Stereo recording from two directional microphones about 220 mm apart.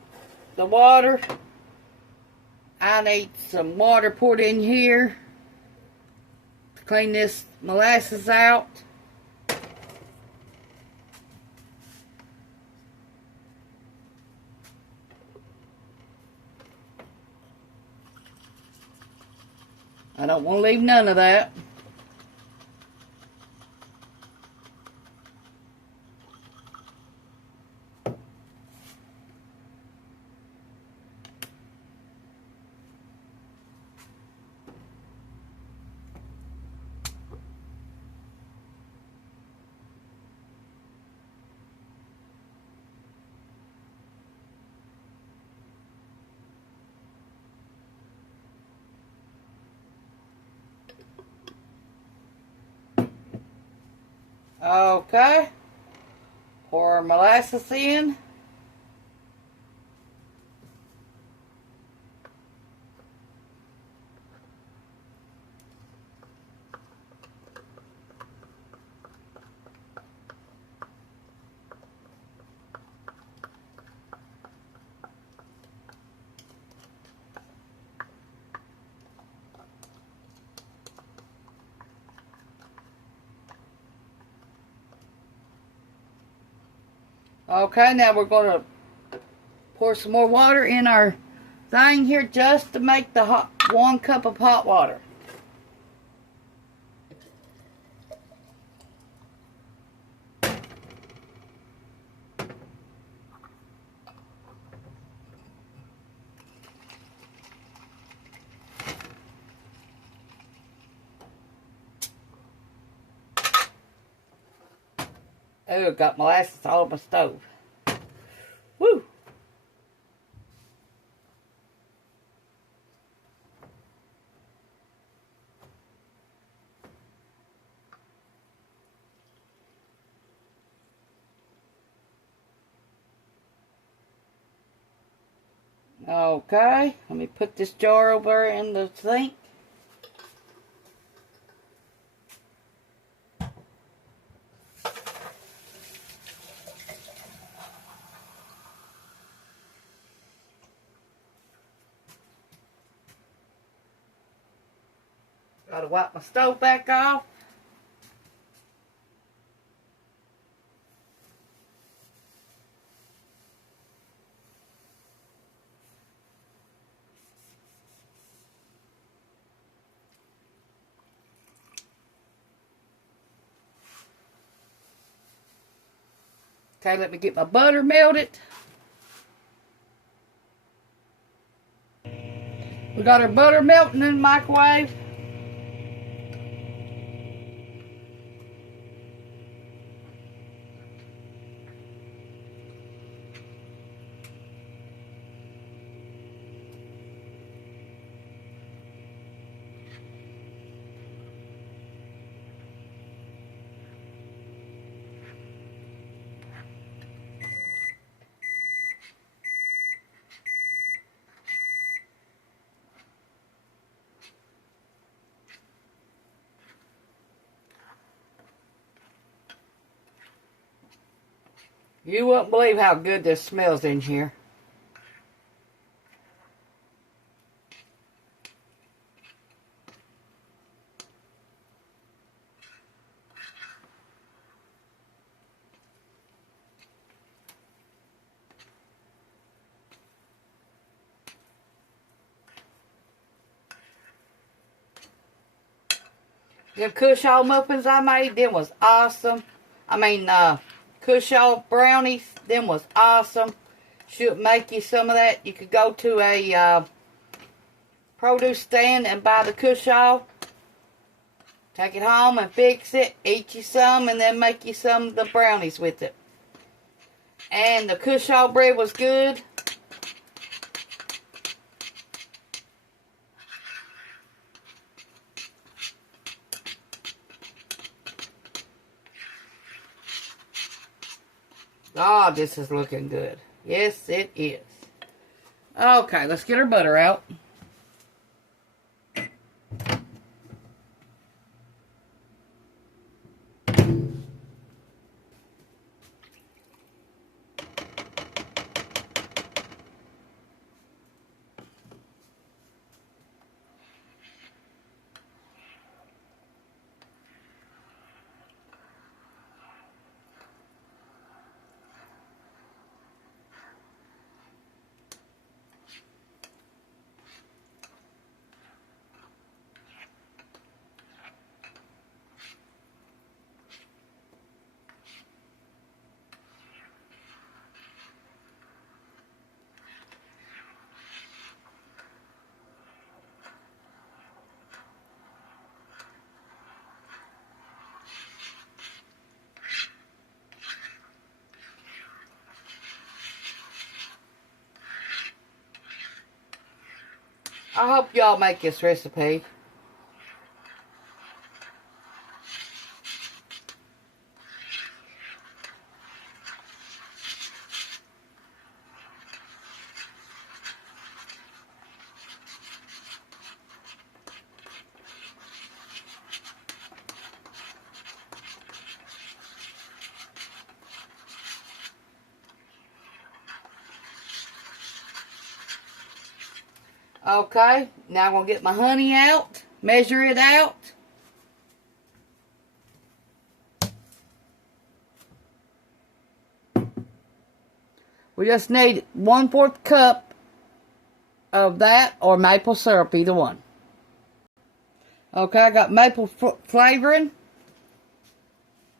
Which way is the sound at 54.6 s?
50° right (ahead or behind).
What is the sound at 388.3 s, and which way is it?
Speech, 15° right (ahead or behind).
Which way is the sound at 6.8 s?
50° right (ahead or behind).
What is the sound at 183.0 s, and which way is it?
Speech, 50° right (ahead or behind).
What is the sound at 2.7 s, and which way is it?
A woman's voice, 50° right (ahead or behind).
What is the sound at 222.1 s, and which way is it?
Speech, 35° right (ahead or behind).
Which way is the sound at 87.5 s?
50° right (ahead or behind).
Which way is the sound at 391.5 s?
15° right (ahead or behind).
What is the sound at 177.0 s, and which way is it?
Speech, 45° right (ahead or behind).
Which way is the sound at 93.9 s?
45° right (ahead or behind).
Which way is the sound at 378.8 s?
45° right (ahead or behind).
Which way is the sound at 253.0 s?
35° right (ahead or behind).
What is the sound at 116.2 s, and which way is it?
Speech, 40° right (ahead or behind).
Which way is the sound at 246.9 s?
40° right (ahead or behind).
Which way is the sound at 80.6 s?
15° right (ahead or behind).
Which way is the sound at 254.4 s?
35° right (ahead or behind).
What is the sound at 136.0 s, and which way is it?
Speech, 45° right (ahead or behind).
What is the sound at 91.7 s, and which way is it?
Speech, 50° right (ahead or behind).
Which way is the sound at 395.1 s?
30° right (ahead or behind).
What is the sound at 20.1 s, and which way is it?
A woman's voice, 50° right (ahead or behind).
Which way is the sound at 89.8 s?
50° right (ahead or behind).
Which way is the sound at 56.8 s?
50° right (ahead or behind).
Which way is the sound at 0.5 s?
40° right (ahead or behind).